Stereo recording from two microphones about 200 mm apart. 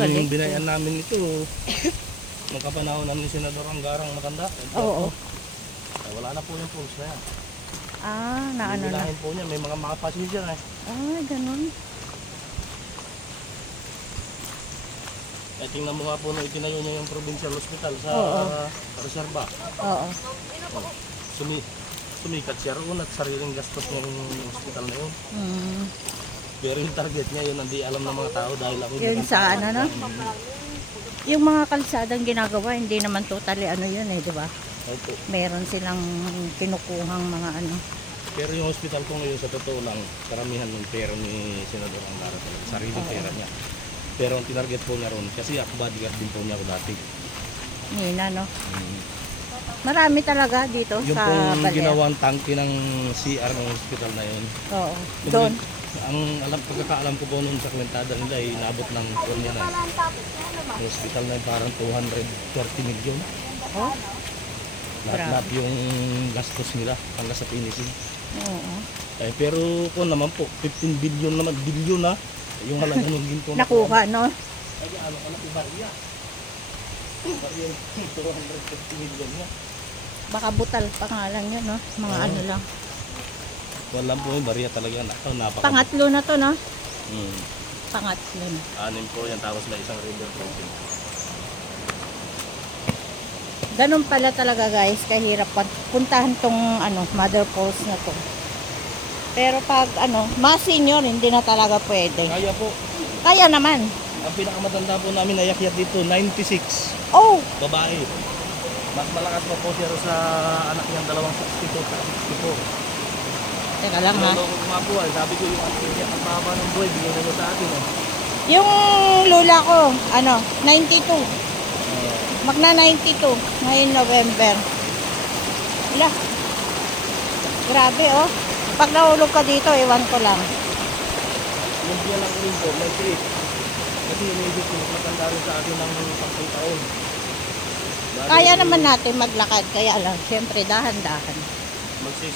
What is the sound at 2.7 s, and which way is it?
Speech, 35° right (ahead or behind).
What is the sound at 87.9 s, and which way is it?
Speech, 25° right (ahead or behind).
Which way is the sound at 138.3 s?
15° left (ahead or behind).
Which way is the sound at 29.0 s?
15° right (ahead or behind).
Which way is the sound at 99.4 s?
10° left (ahead or behind).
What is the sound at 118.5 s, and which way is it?
Speech, 15° left (ahead or behind).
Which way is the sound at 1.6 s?
45° left (ahead or behind).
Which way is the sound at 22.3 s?
15° left (ahead or behind).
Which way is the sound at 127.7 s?
20° left (ahead or behind).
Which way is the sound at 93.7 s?
20° right (ahead or behind).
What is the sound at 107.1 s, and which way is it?
Speech, 15° left (ahead or behind).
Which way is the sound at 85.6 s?
20° right (ahead or behind).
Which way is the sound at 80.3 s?
15° right (ahead or behind).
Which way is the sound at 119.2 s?
15° left (ahead or behind).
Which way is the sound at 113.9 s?
25° left (ahead or behind).